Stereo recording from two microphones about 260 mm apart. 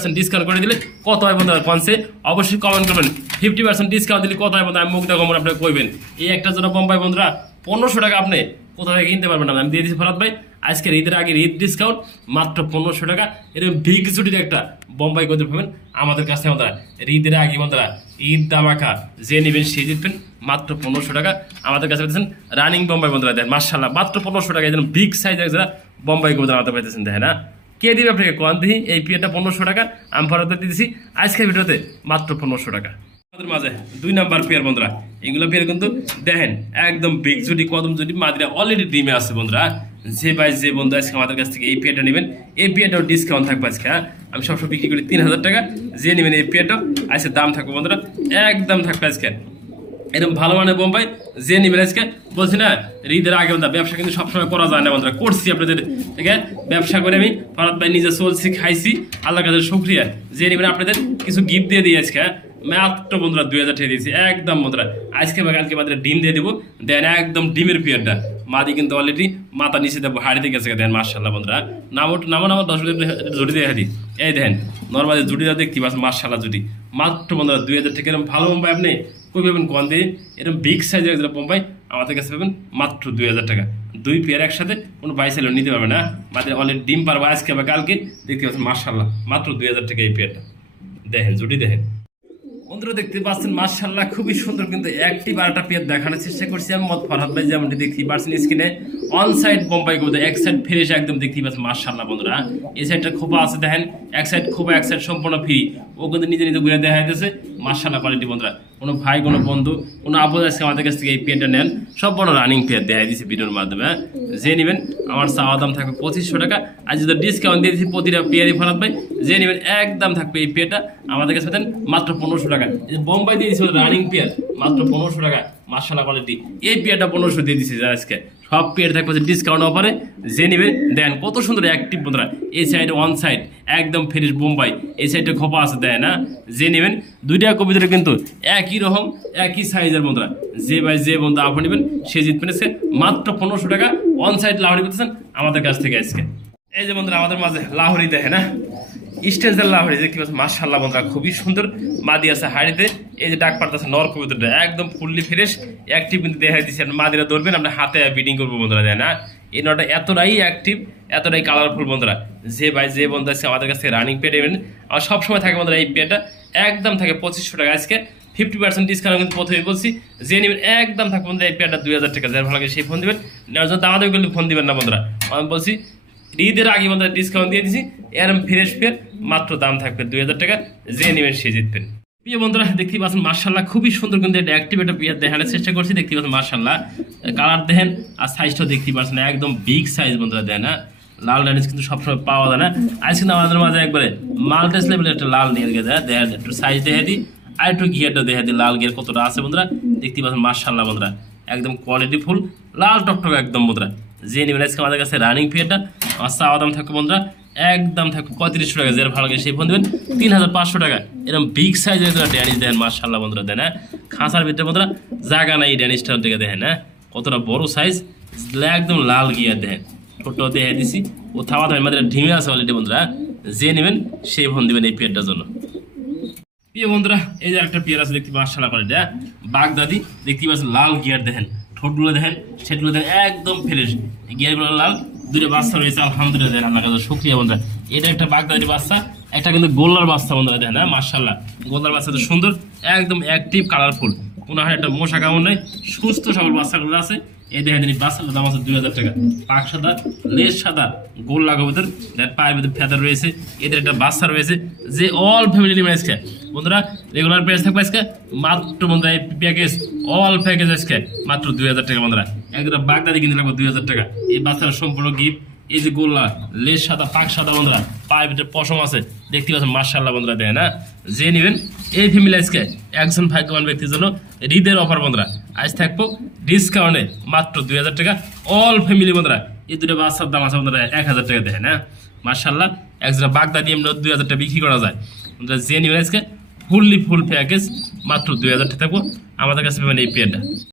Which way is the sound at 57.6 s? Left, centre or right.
Right.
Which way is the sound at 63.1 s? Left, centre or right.
Right.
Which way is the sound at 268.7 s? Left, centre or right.
Centre.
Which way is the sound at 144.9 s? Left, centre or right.
Right.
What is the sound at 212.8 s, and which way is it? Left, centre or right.
A man's voice, centre.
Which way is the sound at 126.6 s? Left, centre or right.
Centre.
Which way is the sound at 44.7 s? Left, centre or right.
Centre.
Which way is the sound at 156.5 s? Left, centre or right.
Centre.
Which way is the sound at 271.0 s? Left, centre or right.
Centre.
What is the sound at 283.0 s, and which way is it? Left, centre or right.
A man's voice, centre.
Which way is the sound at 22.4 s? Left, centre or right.
Centre.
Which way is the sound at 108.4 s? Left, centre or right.
Centre.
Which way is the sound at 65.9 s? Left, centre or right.
Right.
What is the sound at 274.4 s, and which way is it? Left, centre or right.
A man's voice, centre.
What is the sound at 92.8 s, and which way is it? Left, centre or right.
A man's voice, centre.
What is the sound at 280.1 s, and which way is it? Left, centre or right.
A man's voice, right.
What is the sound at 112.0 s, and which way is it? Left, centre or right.
A man's voice, centre.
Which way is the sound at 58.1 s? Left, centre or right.
Centre.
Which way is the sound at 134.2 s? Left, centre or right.
Centre.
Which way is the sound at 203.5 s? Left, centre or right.
Centre.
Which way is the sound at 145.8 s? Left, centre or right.
Centre.